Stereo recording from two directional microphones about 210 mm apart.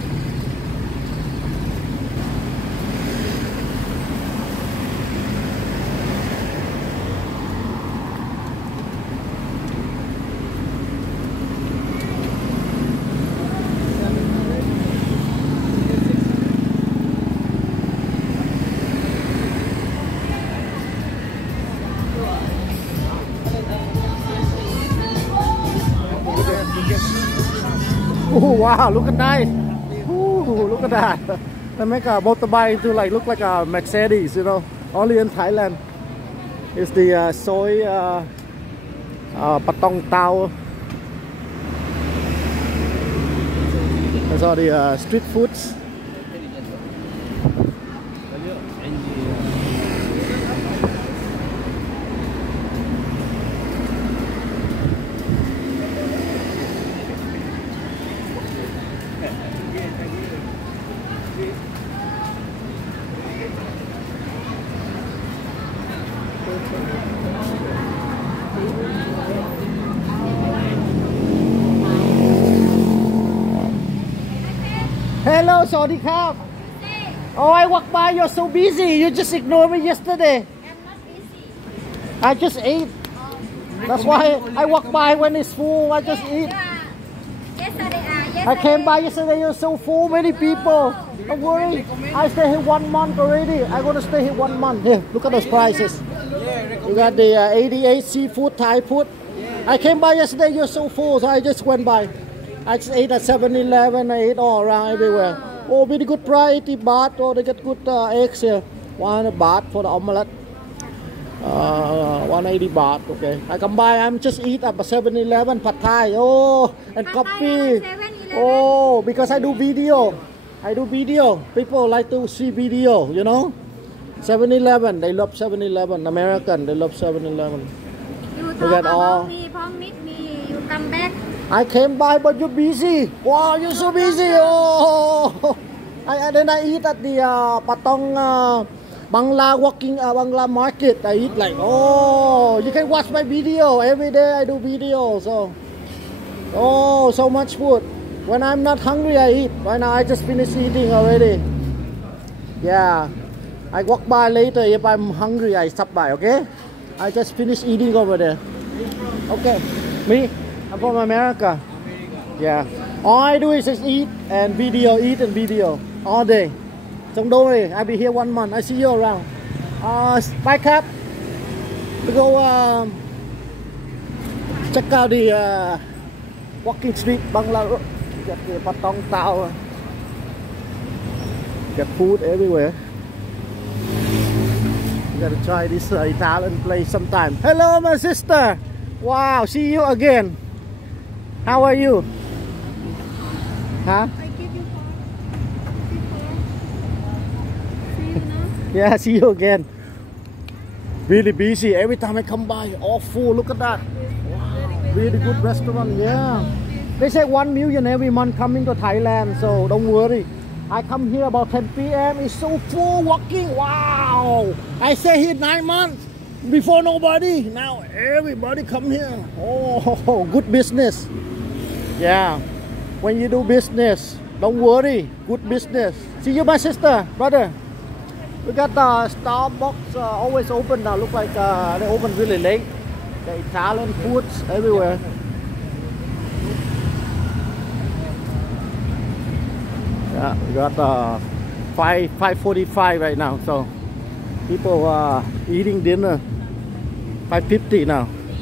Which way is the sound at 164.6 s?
25° right (ahead or behind).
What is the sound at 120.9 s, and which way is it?
Speech, 30° right (ahead or behind).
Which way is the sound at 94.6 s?
20° right (ahead or behind).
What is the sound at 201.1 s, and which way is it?
Speech, 10° left (ahead or behind).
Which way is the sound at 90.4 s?
10° left (ahead or behind).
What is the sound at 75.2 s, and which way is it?
Speech, 15° left (ahead or behind).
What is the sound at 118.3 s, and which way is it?
Speech, 10° left (ahead or behind).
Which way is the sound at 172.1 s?
30° right (ahead or behind).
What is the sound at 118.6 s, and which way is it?
Speech, 10° right (ahead or behind).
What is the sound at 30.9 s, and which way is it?
Speech, 5° left (ahead or behind).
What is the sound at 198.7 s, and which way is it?
Speech, centre (ahead or behind).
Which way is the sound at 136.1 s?
20° right (ahead or behind).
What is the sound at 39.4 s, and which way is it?
Speech, centre (ahead or behind).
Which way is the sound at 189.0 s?
5° left (ahead or behind).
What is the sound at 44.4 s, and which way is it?
Speech, 30° right (ahead or behind).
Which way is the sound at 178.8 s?
10° right (ahead or behind).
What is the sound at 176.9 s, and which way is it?
Speech, 15° right (ahead or behind).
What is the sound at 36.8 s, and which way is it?
Speech, 15° right (ahead or behind).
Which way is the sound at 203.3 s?
10° left (ahead or behind).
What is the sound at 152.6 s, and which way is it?
Speech, 20° right (ahead or behind).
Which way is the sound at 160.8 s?
5° right (ahead or behind).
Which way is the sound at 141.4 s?
30° right (ahead or behind).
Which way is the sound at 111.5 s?
20° right (ahead or behind).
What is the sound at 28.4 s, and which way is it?
Speech, 10° left (ahead or behind).